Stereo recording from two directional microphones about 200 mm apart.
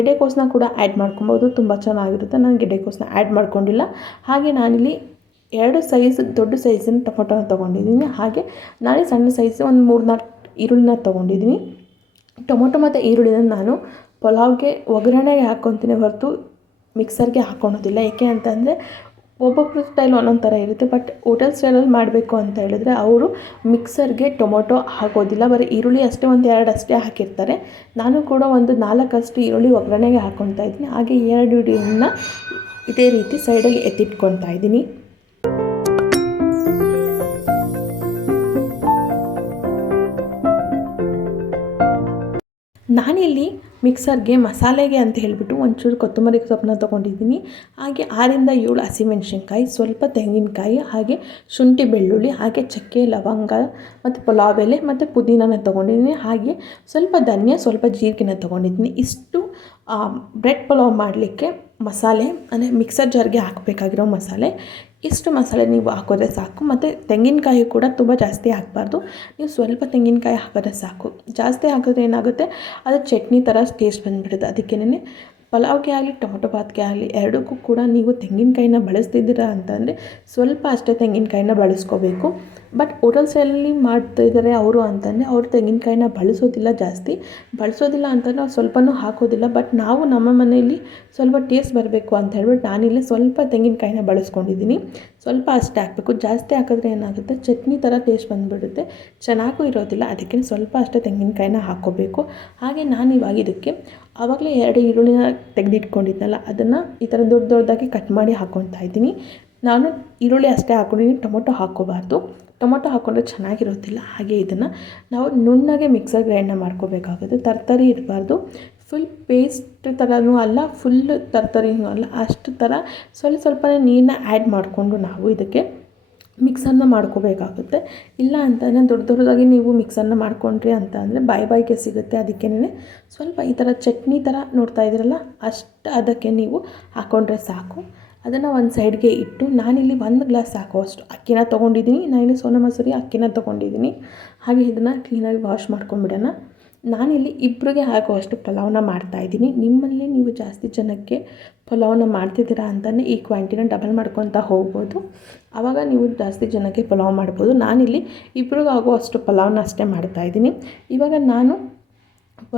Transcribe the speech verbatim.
ಗೆಡ್ಡೆಕೋಸನ್ನ ಕೂಡ ಆ್ಯಡ್ ಮಾಡ್ಕೊಬೋದು, ತುಂಬ ಚೆನ್ನಾಗಿರುತ್ತೆ. ನಾನು ಗೆಡ್ಡೆಕೋಸನ್ನ ಆ್ಯಡ್ ಮಾಡ್ಕೊಂಡಿಲ್ಲ. ಹಾಗೆ ನಾನಿಲ್ಲಿ ಎರಡು ಸೈಜ್ ದೊಡ್ಡ ಸೈಜಿನ ಟೊಮೊಟೊನ ತೊಗೊಂಡಿದ್ದೀನಿ. ಹಾಗೆ ನಾನೇ ಸಣ್ಣ ಸೈಜ್ ಒಂದು ಮೂರು ನಾಲ್ಕು ಈರುಳ್ಳಿನ ತೊಗೊಂಡಿದ್ದೀನಿ. ಟೊಮೊಟೊ ಮತ್ತು ಈರುಳ್ಳಿನ ನಾನು ಪಲಾವ್ಗೆ ಒಗ್ಗರಣೆಗೆ ಹಾಕ್ಕೊತೀನಿ ಹೊರತು ಮಿಕ್ಸರ್ಗೆ ಹಾಕ್ಕೊಳೋದಿಲ್ಲ. ಏಕೆ ಅಂತಂದರೆ ಒಬ್ಬೊಬ್ಬರ ಸ್ಟೈಲ್ ಒಂದೊಂದು ಥರ ಇರುತ್ತೆ. ಬಟ್ ಹೋಟೆಲ್ ಸ್ಟೈಲಲ್ಲಿ ಮಾಡಬೇಕು ಅಂತ ಹೇಳಿದ್ರೆ ಅವರು ಮಿಕ್ಸರ್ಗೆ ಟೊಮೊಟೊ ಹಾಕೋದಿಲ್ಲ, ಬರೀ ಈರುಳ್ಳಿ ಅಷ್ಟೇ ಒಂದು ಎರಡು ಅಷ್ಟೇ ಹಾಕಿರ್ತಾರೆ. ನಾನು ಕೂಡ ಒಂದು ನಾಲ್ಕಷ್ಟು ಈರುಳ್ಳಿ ಒಗ್ಗರಣೆಗೆ ಹಾಕ್ಕೊತಾ ಇದ್ದೀನಿ. ಹಾಗೆ ಎರಡು ಈರುಳ್ಳಿನ ಇದೇ ರೀತಿ ಸೈಡಲ್ಲಿ ಎತ್ತಿಟ್ಕೊತಾ ಇದ್ದೀನಿ. ನಾನಿಲ್ಲಿ ಮಿಕ್ಸರ್ಗೆ ಮಸಾಲೆಗೆ ಅಂತ ಹೇಳಿಬಿಟ್ಟು ಒಂಚೂರು ಕೊತ್ತಂಬರಿ ಸೊಪ್ಪನ್ನ ತೊಗೊಂಡಿದ್ದೀನಿ. ಹಾಗೆ ಆರಿಂದ ಏಳು ಹಸಿಮೆಣ್ಸಿನ್ಕಾಯಿ, ಸ್ವಲ್ಪ ತೆಂಗಿನಕಾಯಿ, ಹಾಗೆ ಶುಂಠಿ ಬೆಳ್ಳುಳ್ಳಿ, ಹಾಗೆ ಚಕ್ಕೆ ಲವಂಗ ಮತ್ತು ಪಲಾವ್ ಎಲೆ ಮತ್ತು ಪುದೀನನ ತೊಗೊಂಡಿದ್ದೀನಿ. ಹಾಗೆ ಸ್ವಲ್ಪ ಧನಿಯಾ, ಸ್ವಲ್ಪ ಜೀರಿಗೆನ ತೊಗೊಂಡಿದ್ದೀನಿ. ಇಷ್ಟು ಬ್ರೆಡ್ ಪಲಾವ್ ಮಾಡಲಿಕ್ಕೆ ಮಸಾಲೆ ಅಂದರೆ ಮಿಕ್ಸರ್ ಜಾರ್ಗೆ ಹಾಕಬೇಕಾಗಿರೋ ಮಸಾಲೆ, ಇಷ್ಟು ಮಸಾಲೆ ನೀವು ಹಾಕೋದ್ರೆ ಸಾಕು. ಮತ್ತು ತೆಂಗಿನಕಾಯಿ ಕೂಡ ತುಂಬ ಜಾಸ್ತಿ ಹಾಕಬಾರ್ದು, ನೀವು ಸ್ವಲ್ಪ ತೆಂಗಿನಕಾಯಿ ಹಾಕಿದ್ರೆ ಸಾಕು. ಜಾಸ್ತಿ ಹಾಕಿದ್ರೆ ಏನಾಗುತ್ತೆ, ಅದು ಚಟ್ನಿ ಥರ ಟೇಸ್ಟ್ ಬಂದುಬಿಡುತ್ತೆ. ಅದಕ್ಕೇನೆ ಪಲಾವ್ಗೆ ಆಗಲಿ ಟೊಮೊಟೊ ಬಾತ್ಗೆ ಆಗಲಿ ಎರಡಕ್ಕೂ ಕೂಡ ನೀವು ತೆಂಗಿನಕಾಯಿನ ಬಳಸ್ತಿದ್ದೀರಾ ಅಂತಂದರೆ ಸ್ವಲ್ಪ ಅಷ್ಟೇ ತೆಂಗಿನಕಾಯಿನ ಬಳಸ್ಕೋಬೇಕು. ಬಟ್ ಹೋಟೆಲ್ ಸ್ಟೈಲಲ್ಲಿ ಮಾಡ್ತಾಯಿದ್ದಾರೆ ಅವರು ಅಂತಂದರೆ ಅವರು ತೆಂಗಿನಕಾಯಿನ ಬಳಸೋದಿಲ್ಲ, ಜಾಸ್ತಿ ಬಳಸೋದಿಲ್ಲ ಅಂತಂದರೆ ನಾವು ಸ್ವಲ್ಪನೂ ಹಾಕೋದಿಲ್ಲ. ಬಟ್ ನಾವು ನಮ್ಮ ಮನೆಯಲ್ಲಿ ಸ್ವಲ್ಪ ಟೇಸ್ಟ್ ಬರಬೇಕು ಅಂತ ಹೇಳ್ಬಿಟ್ಟು ನಾನಿಲ್ಲಿ ಸ್ವಲ್ಪ ತೆಂಗಿನಕಾಯಿನ ಬಳಸ್ಕೊಂಡಿದ್ದೀನಿ. ಸ್ವಲ್ಪ ಅಷ್ಟೇ ಹಾಕಬೇಕು, ಜಾಸ್ತಿ ಹಾಕಿದ್ರೆ ಏನಾಗುತ್ತೆ ಚಟ್ನಿ ಥರ ಟೇಸ್ಟ್ ಬಂದುಬಿಡುತ್ತೆ, ಚೆನ್ನಾಗೂ ಇರೋದಿಲ್ಲ. ಅದಕ್ಕೆ ಸ್ವಲ್ಪ ಅಷ್ಟೇ ತೆಂಗಿನಕಾಯಿನ ಹಾಕ್ಕೋಬೇಕು. ಹಾಗೆ ನಾನು ಇವಾಗ ಇದಕ್ಕೆ ಆವಾಗಲೇ ಎರಡು ಈರುಳ್ಳಿನ ತೆಗೆದಿಟ್ಕೊಂಡಿದ್ನಲ್ಲ ಅದನ್ನು ಈ ಥರ ದೊಡ್ಡ ದೊಡ್ಡದಾಗಿ ಕಟ್ ಮಾಡಿ ಹಾಕ್ಕೊತಾ ಇದ್ದೀನಿ. ನಾನು ಈರುಳ್ಳಿ ಅಷ್ಟೇ ಹಾಕ್ಕೊಂಡಿದ್ದೀನಿ, ಟೊಮೊಟೊ ಹಾಕ್ಕೋಬಾರ್ದು, ಟೊಮೊಟೊ ಹಾಕ್ಕೊಂಡ್ರೆ ಚೆನ್ನಾಗಿರೋದಿಲ್ಲ. ಹಾಗೆ ಇದನ್ನು ನಾವು ನುಣ್ಣಗೆ ಮಿಕ್ಸರ್ ಗ್ರೈಂಡ್ನ ಮಾಡ್ಕೋಬೇಕಾಗುತ್ತೆ. ತರ್ತರಿ ಇರಬಾರ್ದು, ಫುಲ್ ಪೇಸ್ಟ್ ಥರನೂ ಅಲ್ಲ, ಫುಲ್ ತರ್ತರಿನೂ ಅಲ್ಲ, ಅಷ್ಟು ಥರ ಸ್ವಲ್ಪ ಸ್ವಲ್ಪನೇ ನೀರನ್ನ ಆ್ಯಡ್ ಮಾಡಿಕೊಂಡು ನಾವು ಇದಕ್ಕೆ ಮಿಕ್ಸರ್ನ ಮಾಡ್ಕೋಬೇಕಾಗುತ್ತೆ. ಇಲ್ಲ ಅಂತಂದರೆ ದೊಡ್ಡ ದೊಡ್ಡದಾಗಿ ನೀವು ಮಿಕ್ಸರ್ನ ಮಾಡ್ಕೊಂಡ್ರಿ ಅಂತ ಅಂದರೆ ಬಾಯಿ ಬಾಯಿಗೆ ಸಿಗುತ್ತೆ. ಅದಕ್ಕೇ ಸ್ವಲ್ಪ ಈ ಥರ ಚಟ್ನಿ ಥರ ನೋಡ್ತಾ ಇದ್ದೀರಲ್ಲ ಅಷ್ಟು ಅದಕ್ಕೆ ನೀವು ಹಾಕ್ಕೊಂಡ್ರೆ ಸಾಕು. ಅದನ್ನು ಒಂದು ಸೈಡ್ಗೆ ಇಟ್ಟು ನಾನಿಲ್ಲಿ ಒಂದು ಗ್ಲಾಸ್ ಹಾಕುವಷ್ಟು ಅಕ್ಕಿನ ತೊಗೊಂಡಿದ್ದೀನಿ. ನಾನಿಲ್ಲಿ ಸೋನಾ ಮಸೂರಿ ಅಕ್ಕಿನ ತೊಗೊಂಡಿದ್ದೀನಿ. ಹಾಗೆ ಇದನ್ನು ಕ್ಲೀನಾಗಿ ವಾಶ್ ಮಾಡ್ಕೊಂಡ್ಬಿಡೋಣ. ನಾನಿಲ್ಲಿ ಇಬ್ಬರಿಗೆ ಹಾಕುವಷ್ಟು ಪಲಾವ್ನ ಮಾಡ್ತಾಯಿದ್ದೀನಿ. ನಿಮ್ಮಲ್ಲಿ ನೀವು ಜಾಸ್ತಿ ಜನಕ್ಕೆ ಪಲಾವ್ನ ಮಾಡ್ತಿದ್ದೀರಾ ಅಂತಲೇ ಈ ಕ್ವಾಂಟಿಟಿನ ಡಬಲ್ ಮಾಡ್ಕೊತಾ ಹೋಗ್ಬೋದು. ಆವಾಗ ನೀವು ಜಾಸ್ತಿ ಜನಕ್ಕೆ ಪಲಾವ್ ಮಾಡ್ಬೋದು. ನಾನಿಲ್ಲಿ ಇಬ್ಬರಿಗೆ ಆಗುವಷ್ಟು ಪಲಾವ್ನ ಅಷ್ಟೇ ಮಾಡ್ತಾಯಿದ್ದೀನಿ. ಇವಾಗ ನಾನು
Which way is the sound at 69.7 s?
25° left (ahead or behind).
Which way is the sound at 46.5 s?
25° left (ahead or behind).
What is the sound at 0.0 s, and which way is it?
A woman's voice, 20° left (ahead or behind).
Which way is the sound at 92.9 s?
20° left (ahead or behind).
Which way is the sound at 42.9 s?
30° left (ahead or behind).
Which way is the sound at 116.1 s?
25° left (ahead or behind).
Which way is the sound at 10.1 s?
20° left (ahead or behind).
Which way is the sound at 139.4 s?
20° left (ahead or behind).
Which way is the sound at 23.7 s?
15° left (ahead or behind).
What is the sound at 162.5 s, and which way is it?
Speech, 15° left (ahead or behind).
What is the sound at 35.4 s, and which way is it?
Music, centre (ahead or behind).